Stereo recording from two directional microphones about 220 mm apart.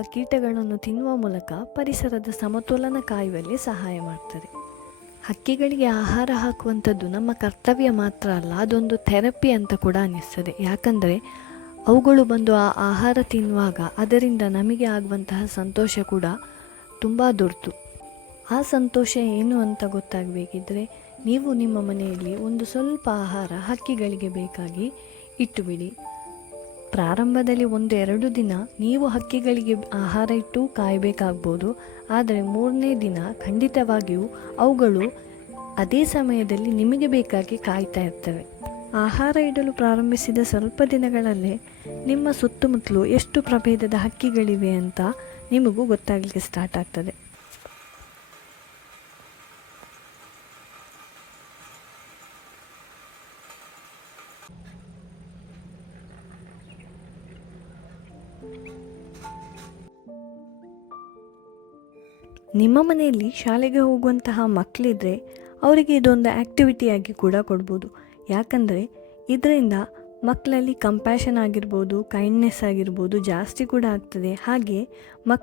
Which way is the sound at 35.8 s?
45° left (ahead or behind).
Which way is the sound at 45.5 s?
45° left (ahead or behind).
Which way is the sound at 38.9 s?
45° left (ahead or behind).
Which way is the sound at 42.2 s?
45° left (ahead or behind).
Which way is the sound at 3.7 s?
45° left (ahead or behind).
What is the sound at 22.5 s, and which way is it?
A woman's voice, 35° left (ahead or behind).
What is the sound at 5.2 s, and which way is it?
Speech, 50° left (ahead or behind).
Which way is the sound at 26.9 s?
50° left (ahead or behind).